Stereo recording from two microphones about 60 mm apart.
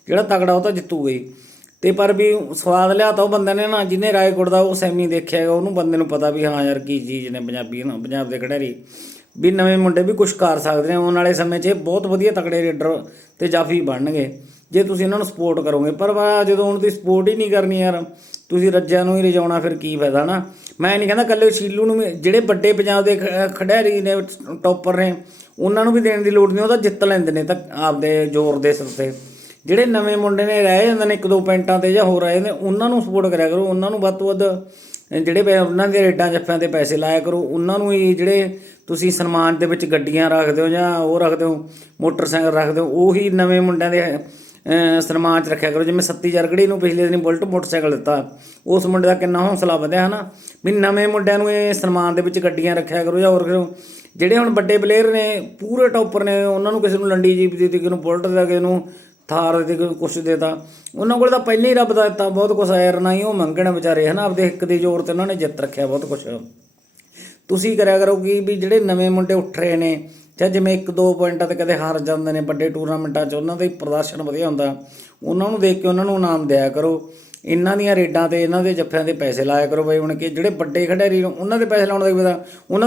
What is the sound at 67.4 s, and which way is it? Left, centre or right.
A man's voice, right.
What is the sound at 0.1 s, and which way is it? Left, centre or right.
A man's voice, right.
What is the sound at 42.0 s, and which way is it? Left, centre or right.
Speech, right.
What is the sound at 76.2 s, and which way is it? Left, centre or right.
Speech, right.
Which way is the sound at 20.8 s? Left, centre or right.
Right.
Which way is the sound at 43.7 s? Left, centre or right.
Right.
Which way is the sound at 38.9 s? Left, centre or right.
Right.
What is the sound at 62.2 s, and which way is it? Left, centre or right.
A man's voice, right.